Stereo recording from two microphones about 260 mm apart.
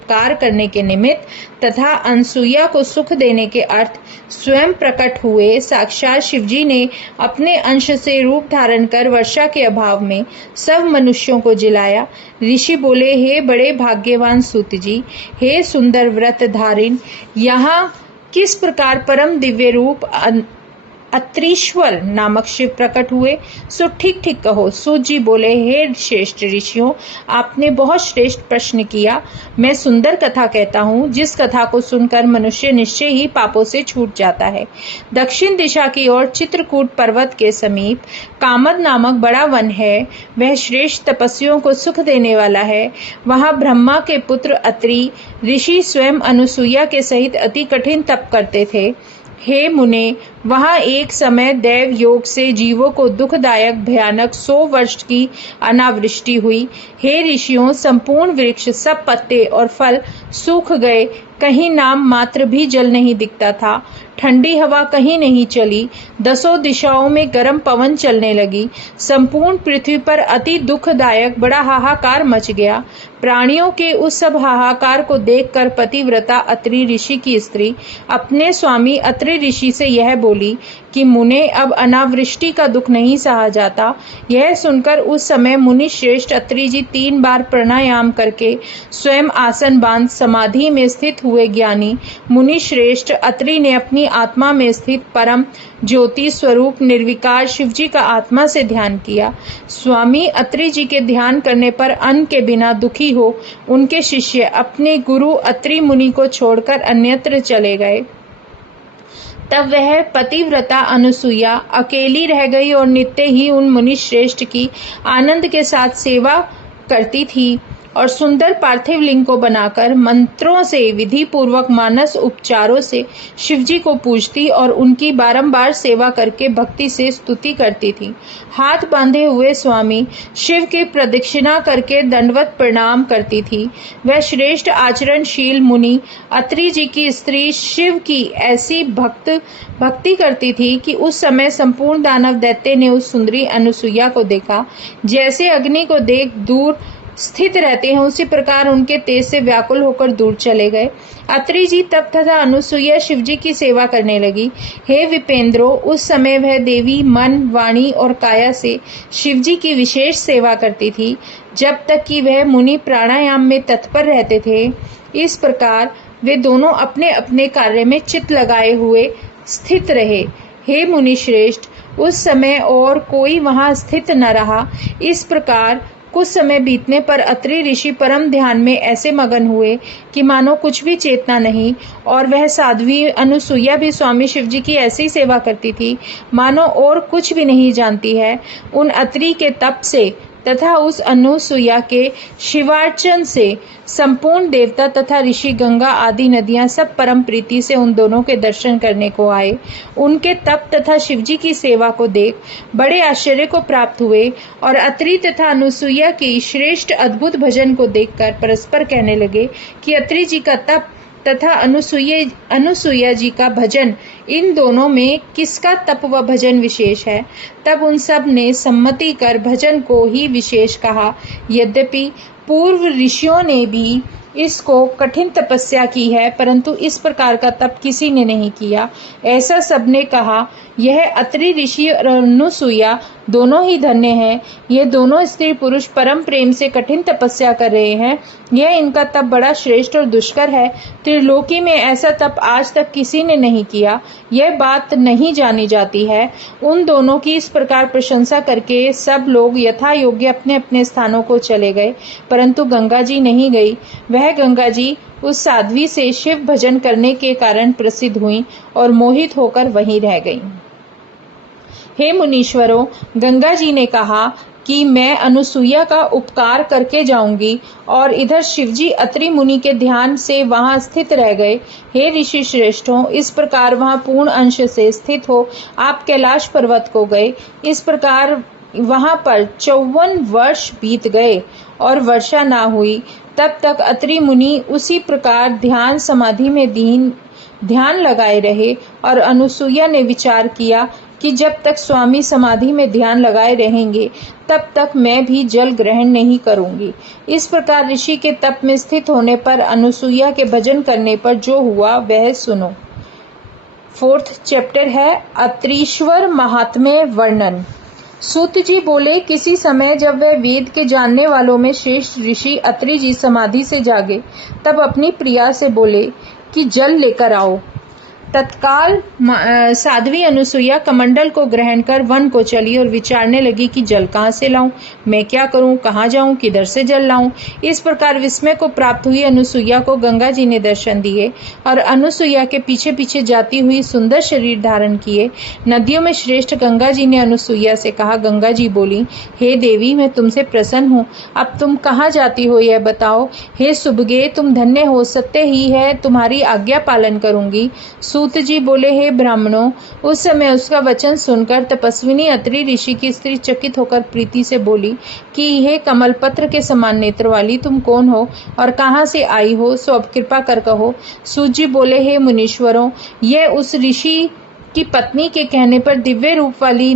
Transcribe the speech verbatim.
कार्य करने के निमित्त तथा अनसुईया को सुख देने के अर्थ स्वयं प्रकट हुए। साक्षात शिवजी ने अपने अंश से रूप धारण कर वर्षा के अभाव में सब मनुष्यों को जिलाया। ऋषि बोले, हे बड़े भाग्यवान सूत जी, हे सुंदर व्रत धारिण, यहाँ किस प्रकार परम दिव्य रूप अत्रीश्वर नामक शिव प्रकट हुए, सो ठीक ठीक कहो। सूत जी बोले, हे श्रेष्ठ ऋषियों, आपने बहुत श्रेष्ठ प्रश्न किया। मैं सुंदर कथा कहता हूँ, जिस कथा को सुनकर मनुष्य निश्चय ही पापों से छूट जाता है। दक्षिण दिशा की ओर चित्रकूट पर्वत के समीप कामद नामक बड़ा वन है। वह श्रेष्ठ तपस्वियों को सुख देने वाला है। वहाँ ब्रह्मा के पुत्र अत्रि ऋषि स्वयं अनुसुईया के सहित अति कठिन तप करते थे। हे मुने, वहाँ एक समय दैव योग से जीवों को दुखदायक भयानक सौ वर्ष की अनावृष्टि हुई। हे ऋषियों, संपूर्ण वृक्ष, सब पत्ते और फल सूख गए। कहीं नाम मात्र भी जल नहीं दिखता था। ठंडी हवा कहीं नहीं चली। दसों दिशाओं में गर्म पवन चलने लगी। संपूर्ण पृथ्वी पर अति दुखदायक बड़ा हाहाकार मच गया। प्राणियों के उस सब हाहाकार को देखकर पतिव्रता अत्रि ऋषि की स्त्री अपने स्वामी अत्रि ऋषि से यह बोली कि मुने, अब अनावृष्टि का दुख नहीं सहा जाता। यह सुनकर उस समय मुनि श्रेष्ठ अत्रि जी तीन बार प्राणायाम करके स्वयं आसन बांध समाधि में स्थित हुए। ज्ञानी मुनि श्रेष्ठ अत्रि ने अपनी आत्मा में स्थित परम ज्योति स्वरूप निर्विकार शिवजी का आत्मा से ध्यान किया। स्वामी अत्रि जी के ध्यान करने पर अन्न के बिना दुखी हो उनके शिष्य अपने गुरु अत्रि मुनि को छोड़कर अन्यत्र चले गए। तब वह पतिव्रता अनुसुईया अकेली रह गई और नित्य ही उन मुनि श्रेष्ठ की आनंद के साथ सेवा करती थी और सुंदर पार्थिव लिंग को बनाकर मंत्रों से विधि पूर्वक मानस उपचारों से शिवजी को पूजती और उनकी बारंबार सेवा करके भक्ति से स्तुति करती थी। हाथ बांधे हुए स्वामी शिव की प्रदक्षिणा करके दंडवत प्रणाम करती थी। वह श्रेष्ठ आचरणशील मुनि अत्रि जी की स्त्री शिव की ऐसी भक्त भक्ति करती थी कि उस समय संपूर्ण दानव दैत्य ने उस सुंदरी अनुसुईया को देखा। जैसे अग्नि को देख दूर स्थित रहते हैं, उसी प्रकार उनके तेज से व्याकुल होकर दूर चले गए। अत्रि जी तब तथा अनुसुईया शिवजी की सेवा करने लगी। हे विपेंद्रो, उस समय वह देवी मन, वाणी और काया से शिवजी की विशेष सेवा करती थी, जब तक कि वह मुनि प्राणायाम में तत्पर रहते थे। इस प्रकार वे दोनों अपने अपने कार्य में चित्त लगाए हुए स्थित रहे। हे मुनि श्रेष्ठ, उस समय और कोई वहां स्थित न रहा। इस प्रकार कुछ समय बीतने पर अत्रि ऋषि परम ध्यान में ऐसे मगन हुए कि मानो कुछ भी चेतना नहीं, और वह साध्वी अनुसुईया भी स्वामी शिवजी की ऐसी सेवा करती थी मानो और कुछ भी नहीं जानती है। उन अत्रि के तप से तथा उस अनुसुईया के शिवार्चन से संपूर्ण देवता तथा ऋषि, गंगा आदि नदियां सब परम प्रीति से उन दोनों के दर्शन करने को आए। उनके तप तथा शिवजी की सेवा को देख बड़े आश्चर्य को प्राप्त हुए और अत्रि तथा अनुसुईया की श्रेष्ठ अद्भुत भजन को देखकर परस्पर कहने लगे कि अत्रि जी का तप तथा अनुसुईया अनुसुईया जी का भजन, इन दोनों में किसका तप व भजन विशेष है। तब उन सब ने सम्मति कर भजन को ही विशेष कहा। यद्यपि पूर्व ऋषियों ने भी इसको कठिन तपस्या की है, परंतु इस प्रकार का तप किसी ने नहीं किया। ऐसा सबने कहा। यह अत्रि ऋषि और अनुसुईया दोनों ही धन्य हैं। ये दोनों स्त्री पुरुष परम प्रेम से कठिन तपस्या कर रहे हैं। यह इनका तप बड़ा श्रेष्ठ और दुष्कर है। त्रिलोकी में ऐसा तप आज तक किसी ने नहीं किया। यह बात नहीं जानी जाती है। उन दोनों की इस प्रकार प्रशंसा करके सब लोग यथा योग्य अपने अपने स्थानों को चले गए, परंतु गंगा जी नहीं गई। वह गंगा जी उस साध्वी से शिव भजन करने के कारण प्रसिद्ध हुई और मोहित होकर वहीं रह गई। हे मुनीश्वरों, गंगा जी ने कहा कि मैं अनुसुईया का उपकार करके जाऊंगी, और इधर शिवजी अत्रि मुनि के ध्यान से वहां स्थित रह गए। हे ऋषि श्रेष्ठों, इस प्रकार वहां पूर्ण अंश से स्थित हो आप कैलाश पर्वत को गए। इस प्रकार वहां पर चौवन वर्ष बीत गए और वर्षा ना हुई। तब तक अत्रि मुनि उसी प्रकार ध्यान समाधि में दीन ध्यान लगाए रहे, और अनुसुईया ने विचार किया कि जब तक स्वामी समाधि में ध्यान लगाए रहेंगे तब तक मैं भी जल ग्रहण नहीं करूंगी। इस प्रकार ऋषि के तप में स्थित होने पर अनुसुईया के भजन करने पर जो हुआ वह सुनो। फोर्थ चैप्टर है अत्रीश्वर महात्म्य वर्णन। सूत जी बोले, किसी समय जब वह वेद के जानने वालों में श्रेष्ठ ऋषि अत्रि जी समाधि से जागे, तब अपनी प्रिया से बोले कि जल लेकर आओ। तत्काल साध्वी अनुसुईया कमंडल को ग्रहण कर वन को चली और विचारने लगी कि जल कहाँ से लाऊं, मैं क्या करूं, कहाँ जाऊं, किधर से जल लाऊं। इस प्रकार विस्मय को प्राप्त हुई अनुसुईया को गंगा जी ने दर्शन दिए और अनुसुईया के पीछे पीछे जाती हुई सुंदर शरीर धारण किए। नदियों में श्रेष्ठ गंगा जी ने अनुसुईया से कहा। गंगा जी बोली, हे देवी, मैं तुमसे प्रसन्न हूँ। अब तुम कहाँ जाती हो यह बताओ। हे सुभगे, तुम धन्य हो, सत्य ही है, तुम्हारी आज्ञा पालन करूंगी। सूत जी बोले, हे ब्राह्मणों, उस समय उसका वचन सुनकर तपस्विनी अत्रि ऋषि की स्त्री चकित होकर प्रीति से बोली कि हे कमलपत्र के समान नेत्र वाली, तुम कौन हो और कहाँ से आई हो, सो अब कृपा कर कहो। सूत जी बोले, हे मुनीश्वरों, यह उस ऋषि की पत्नी के कहने पर दिव्य रूप वाली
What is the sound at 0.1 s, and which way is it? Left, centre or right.
A woman's voice, right.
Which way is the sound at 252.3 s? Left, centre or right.
Right.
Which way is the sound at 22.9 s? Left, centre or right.
Right.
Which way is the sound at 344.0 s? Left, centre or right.
Right.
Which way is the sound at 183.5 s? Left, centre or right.
Right.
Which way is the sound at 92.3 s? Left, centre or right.
Right.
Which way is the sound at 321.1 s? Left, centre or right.
Right.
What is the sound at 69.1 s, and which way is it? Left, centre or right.
A woman's voice, right.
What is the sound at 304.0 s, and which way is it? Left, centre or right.
A woman's voice, right.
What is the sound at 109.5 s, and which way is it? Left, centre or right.
A woman's voice, right.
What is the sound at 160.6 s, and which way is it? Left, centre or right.
A woman's voice, right.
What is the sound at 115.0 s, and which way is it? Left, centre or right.
Speech, right.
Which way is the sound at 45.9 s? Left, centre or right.
Right.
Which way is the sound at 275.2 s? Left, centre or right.
Right.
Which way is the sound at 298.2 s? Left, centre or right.
Right.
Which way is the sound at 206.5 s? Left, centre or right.
Right.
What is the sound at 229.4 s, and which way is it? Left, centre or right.
A woman's voice, right.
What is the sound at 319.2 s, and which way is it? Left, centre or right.
A woman's voice, right.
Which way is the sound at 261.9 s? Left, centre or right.
Right.